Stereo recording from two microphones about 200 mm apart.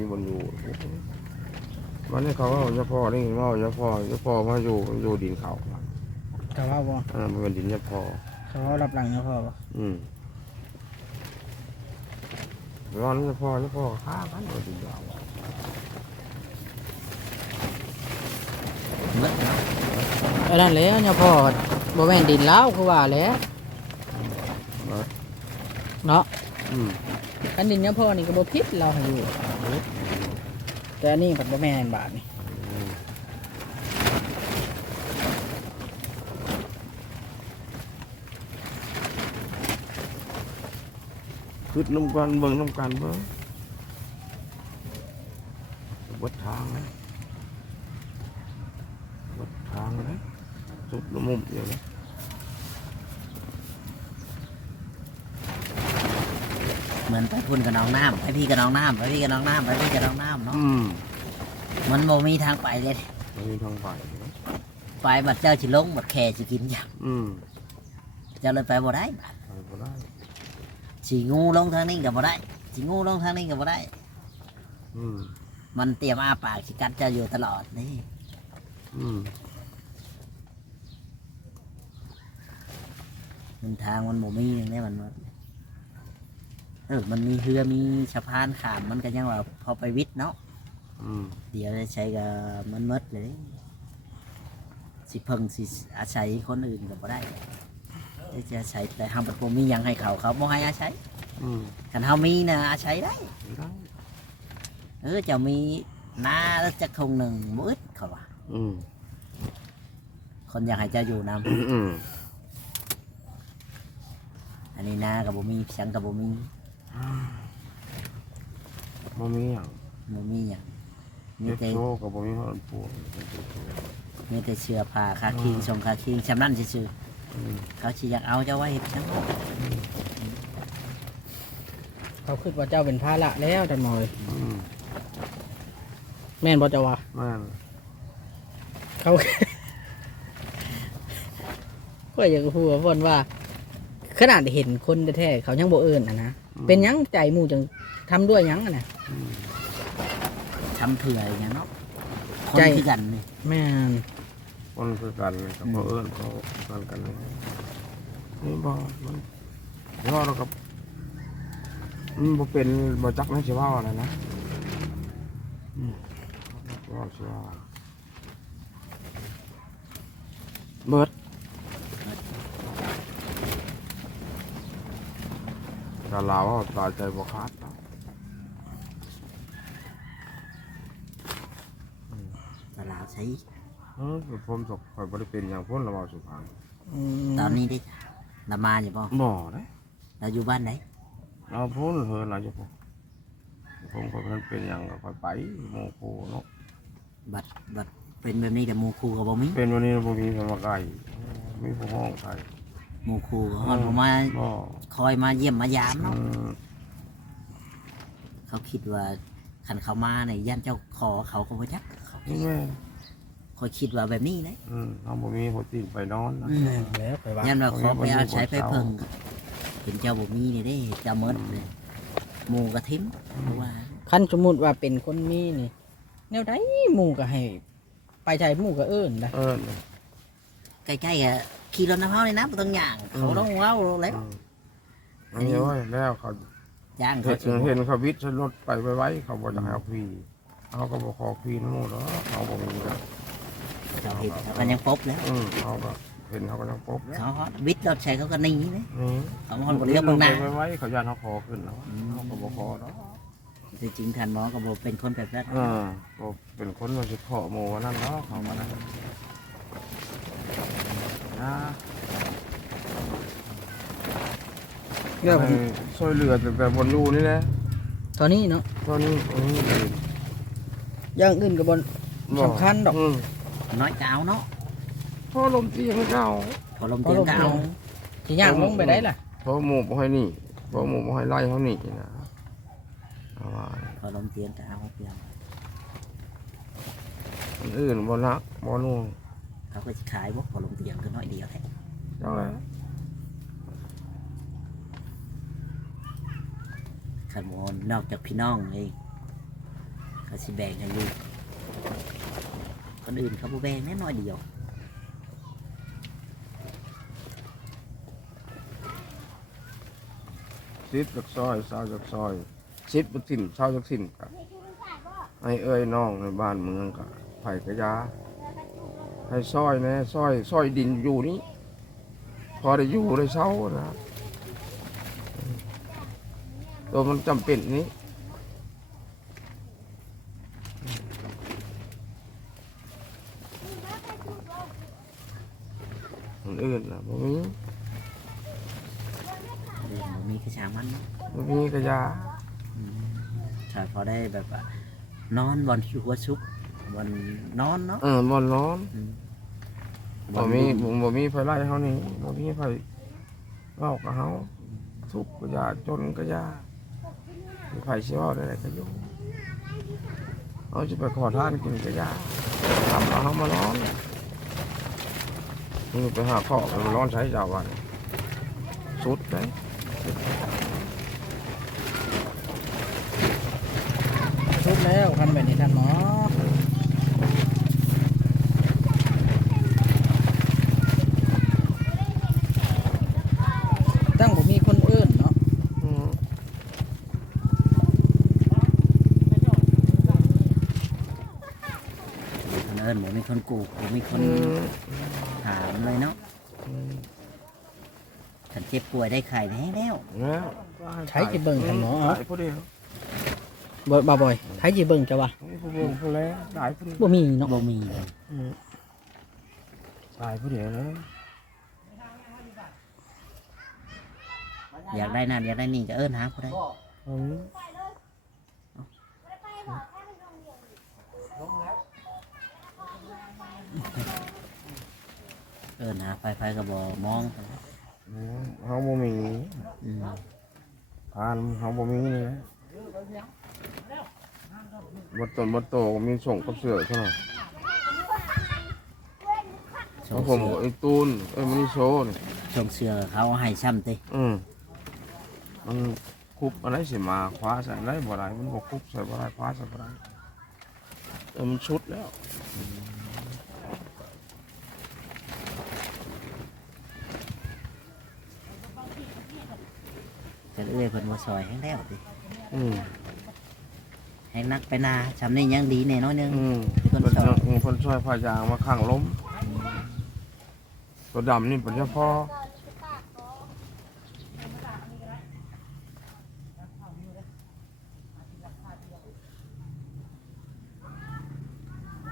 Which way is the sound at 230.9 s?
55° right (ahead or behind).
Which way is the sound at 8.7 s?
55° left (ahead or behind).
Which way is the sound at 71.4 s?
55° right (ahead or behind).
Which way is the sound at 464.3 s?
45° right (ahead or behind).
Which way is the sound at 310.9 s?
Centre (ahead or behind).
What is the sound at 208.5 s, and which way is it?
Speech, 60° right (ahead or behind).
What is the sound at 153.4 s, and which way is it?
Speech, 55° left (ahead or behind).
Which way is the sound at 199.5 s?
5° left (ahead or behind).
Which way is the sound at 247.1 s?
50° right (ahead or behind).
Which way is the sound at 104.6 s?
65° right (ahead or behind).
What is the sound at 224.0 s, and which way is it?
Speech, 25° left (ahead or behind).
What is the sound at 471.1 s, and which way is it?
Speech, 5° left (ahead or behind).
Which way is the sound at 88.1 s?
60° right (ahead or behind).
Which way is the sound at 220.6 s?
60° right (ahead or behind).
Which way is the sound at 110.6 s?
60° right (ahead or behind).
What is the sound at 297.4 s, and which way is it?
Speech, 50° right (ahead or behind).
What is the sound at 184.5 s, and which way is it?
Speech, centre (ahead or behind).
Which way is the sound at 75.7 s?
60° right (ahead or behind).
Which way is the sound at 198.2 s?
55° right (ahead or behind).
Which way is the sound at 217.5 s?
60° right (ahead or behind).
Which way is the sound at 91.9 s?
60° right (ahead or behind).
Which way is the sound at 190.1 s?
60° right (ahead or behind).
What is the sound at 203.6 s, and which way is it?
Speech, 60° right (ahead or behind).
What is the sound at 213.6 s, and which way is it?
Speech, 60° right (ahead or behind).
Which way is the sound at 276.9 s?
45° right (ahead or behind).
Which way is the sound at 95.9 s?
60° right (ahead or behind).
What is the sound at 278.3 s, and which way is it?
Speech, 45° left (ahead or behind).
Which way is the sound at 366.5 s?
5° left (ahead or behind).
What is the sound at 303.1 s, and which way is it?
Speech, 50° right (ahead or behind).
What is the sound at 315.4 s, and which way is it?
Speech, centre (ahead or behind).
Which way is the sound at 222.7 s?
55° right (ahead or behind).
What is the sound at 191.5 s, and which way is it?
Speech, 5° left (ahead or behind).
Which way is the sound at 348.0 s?
5° left (ahead or behind).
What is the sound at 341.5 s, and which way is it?
Speech, centre (ahead or behind).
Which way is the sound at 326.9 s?
Centre (ahead or behind).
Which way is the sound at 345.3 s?
50° right (ahead or behind).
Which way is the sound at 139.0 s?
45° left (ahead or behind).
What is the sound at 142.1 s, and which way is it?
Speech, 40° left (ahead or behind).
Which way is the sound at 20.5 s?
30° left (ahead or behind).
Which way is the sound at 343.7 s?
50° right (ahead or behind).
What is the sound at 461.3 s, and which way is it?
Speech, 50° right (ahead or behind).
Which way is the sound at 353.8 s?
Centre (ahead or behind).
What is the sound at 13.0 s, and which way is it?
Speech, 10° left (ahead or behind).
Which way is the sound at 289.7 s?
50° right (ahead or behind).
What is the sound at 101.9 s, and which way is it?
Speech, 60° right (ahead or behind).